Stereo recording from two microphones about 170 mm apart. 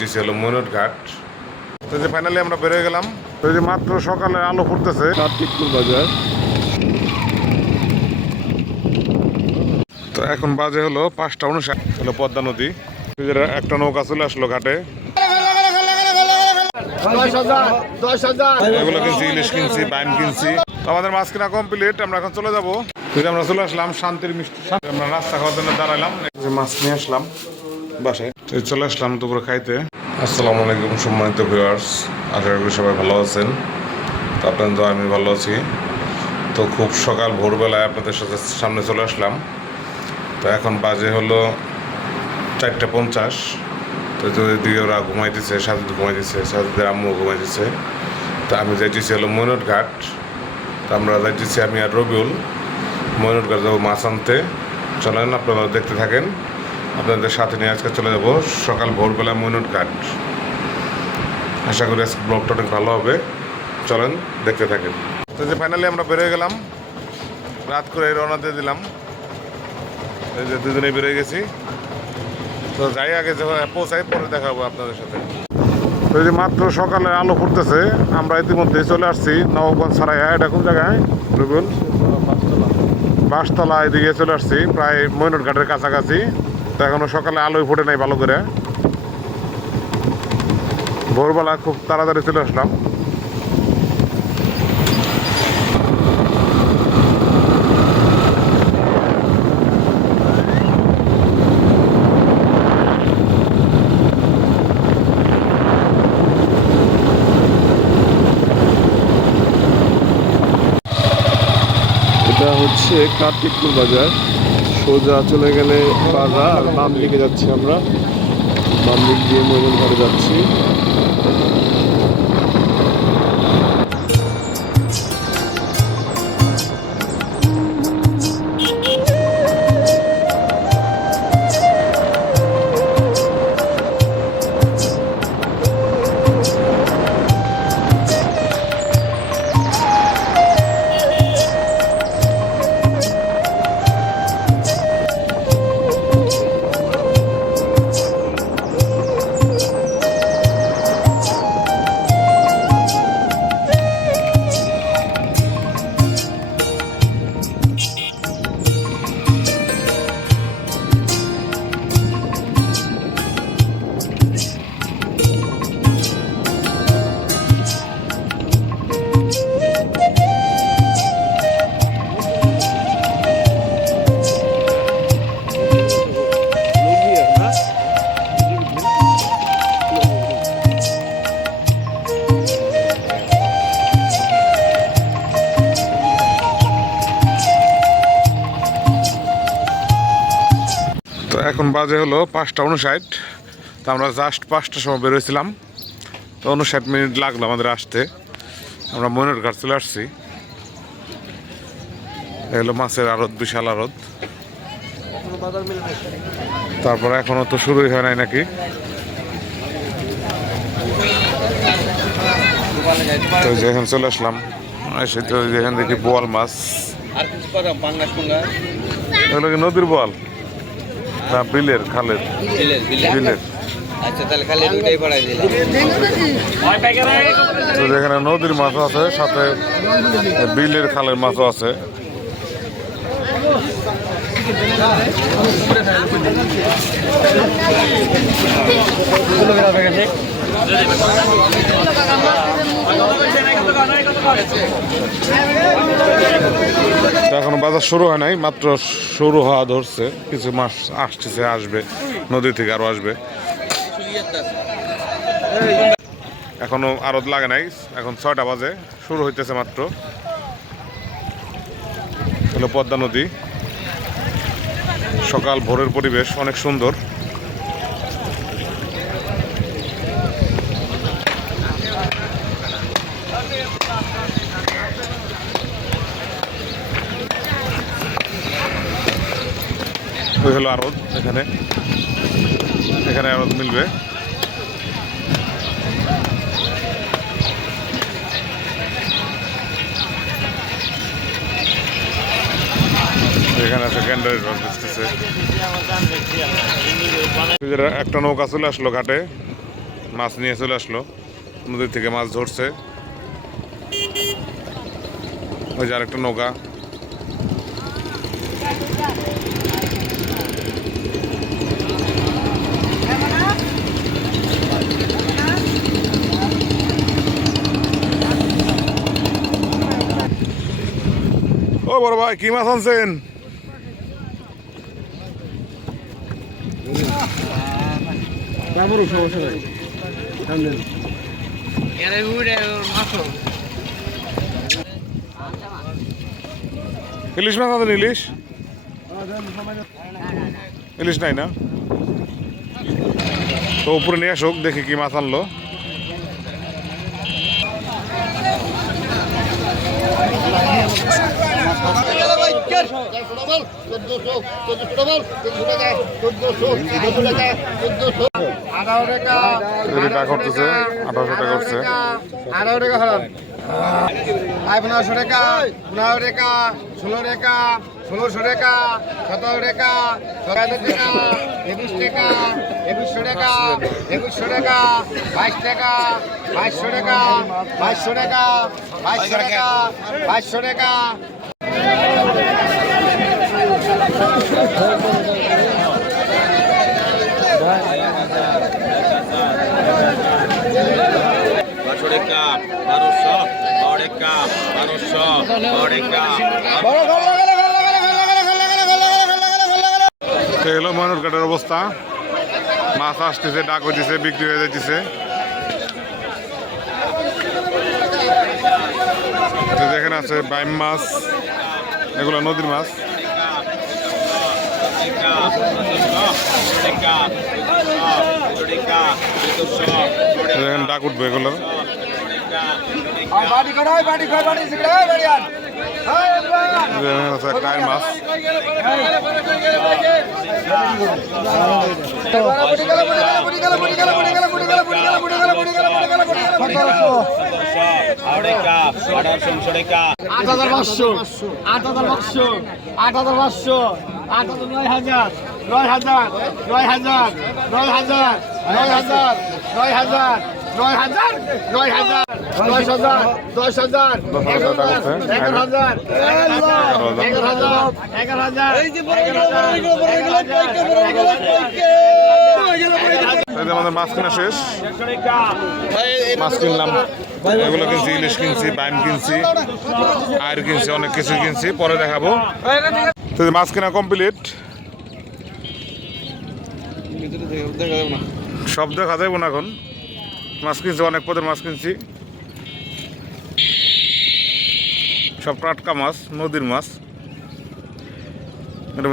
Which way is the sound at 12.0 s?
5° left (ahead or behind).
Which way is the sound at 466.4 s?
30° right (ahead or behind).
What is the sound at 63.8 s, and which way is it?
Speech, 5° right (ahead or behind).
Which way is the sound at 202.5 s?
10° left (ahead or behind).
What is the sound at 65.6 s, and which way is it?
Speech, centre (ahead or behind).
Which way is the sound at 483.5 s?
90° right.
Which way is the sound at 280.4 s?
10° left (ahead or behind).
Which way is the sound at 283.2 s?
5° left (ahead or behind).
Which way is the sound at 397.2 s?
55° left (ahead or behind).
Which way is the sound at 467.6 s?
10° right (ahead or behind).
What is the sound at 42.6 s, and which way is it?
Speech, centre (ahead or behind).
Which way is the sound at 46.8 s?
Centre (ahead or behind).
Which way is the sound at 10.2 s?
5° right (ahead or behind).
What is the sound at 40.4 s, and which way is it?
Speech, centre (ahead or behind).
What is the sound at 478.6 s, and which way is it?
A man's voice, 5° left (ahead or behind).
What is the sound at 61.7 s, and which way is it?
Speech, centre (ahead or behind).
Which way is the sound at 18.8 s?
10° right (ahead or behind).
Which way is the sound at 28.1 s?
Centre (ahead or behind).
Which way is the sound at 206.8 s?
Centre (ahead or behind).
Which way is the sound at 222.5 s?
70° right (ahead or behind).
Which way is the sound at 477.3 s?
60° right (ahead or behind).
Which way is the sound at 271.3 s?
90° right.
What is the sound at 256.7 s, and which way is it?
Speech, centre (ahead or behind).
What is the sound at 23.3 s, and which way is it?
Speech, centre (ahead or behind).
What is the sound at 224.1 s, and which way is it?
Speech, 65° right (ahead or behind).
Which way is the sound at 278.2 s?
Centre (ahead or behind).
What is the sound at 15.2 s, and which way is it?
Music, 55° left (ahead or behind).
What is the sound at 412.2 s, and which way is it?
Speech, 5° left (ahead or behind).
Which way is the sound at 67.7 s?
Centre (ahead or behind).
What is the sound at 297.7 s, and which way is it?
Speech, 5° right (ahead or behind).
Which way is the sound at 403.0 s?
5° right (ahead or behind).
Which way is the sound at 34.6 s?
Centre (ahead or behind).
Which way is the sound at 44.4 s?
Centre (ahead or behind).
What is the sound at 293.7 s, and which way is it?
Speech, 10° left (ahead or behind).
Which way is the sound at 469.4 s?
50° left (ahead or behind).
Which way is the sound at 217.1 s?
60° right (ahead or behind).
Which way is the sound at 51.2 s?
Centre (ahead or behind).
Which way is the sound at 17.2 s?
15° left (ahead or behind).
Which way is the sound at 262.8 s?
5° left (ahead or behind).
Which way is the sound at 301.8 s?
10° left (ahead or behind).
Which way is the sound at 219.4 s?
10° right (ahead or behind).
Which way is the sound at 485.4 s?
Centre (ahead or behind).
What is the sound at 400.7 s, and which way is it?
Speech, centre (ahead or behind).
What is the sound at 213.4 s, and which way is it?
Speech, 20° right (ahead or behind).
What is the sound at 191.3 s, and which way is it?
Speech, 5° right (ahead or behind).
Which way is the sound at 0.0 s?
5° right (ahead or behind).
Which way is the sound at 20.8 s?
5° left (ahead or behind).